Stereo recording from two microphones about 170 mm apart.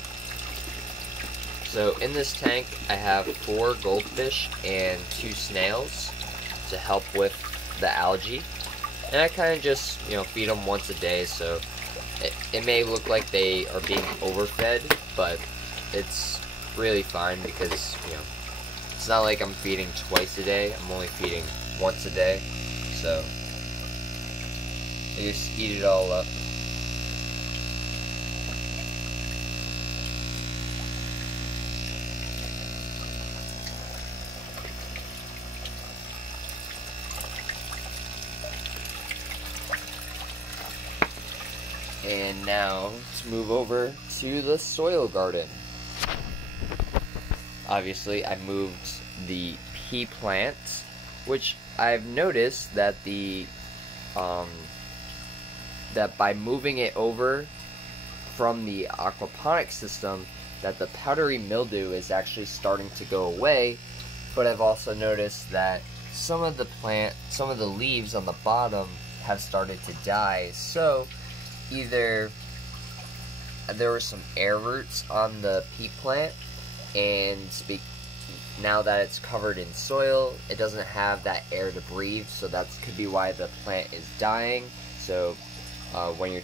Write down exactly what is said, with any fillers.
So in this tank, I have four goldfish and two snails to help with the algae. And I kind of just, you know, feed them once a day, so it, it may look like they are being overfed, but it's really fine because, you know, it's not like I'm feeding twice a day. I'm only feeding once a day, so I just eat it all up. And now, let's move over to the soil garden. Obviously, I moved the pea plant, which I've noticed that the, um, that by moving it over from the aquaponics system, that the powdery mildew is actually starting to go away. But I've also noticed that some of the plant, some of the leaves on the bottom have started to die. So either there were some air roots on the pea plant, and now that it's covered in soil, it doesn't have that air to breathe, so that could be why the plant is dying. So uh, when you're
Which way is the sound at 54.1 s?
5° right (ahead or behind).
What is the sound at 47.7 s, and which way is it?
Speech, 5° right (ahead or behind).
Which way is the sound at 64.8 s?
15° right (ahead or behind).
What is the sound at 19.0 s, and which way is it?
Speech, centre (ahead or behind).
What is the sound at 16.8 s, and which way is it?
Speech, 5° right (ahead or behind).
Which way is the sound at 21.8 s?
Centre (ahead or behind).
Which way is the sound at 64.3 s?
20° right (ahead or behind).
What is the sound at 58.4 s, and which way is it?
Speech, 15° right (ahead or behind).